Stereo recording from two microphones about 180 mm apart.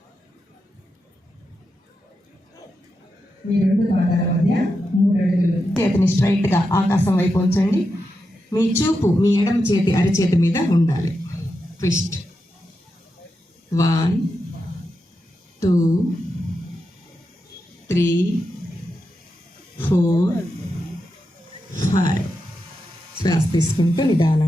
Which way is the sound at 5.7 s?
15° left (ahead or behind).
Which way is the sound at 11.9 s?
90° right.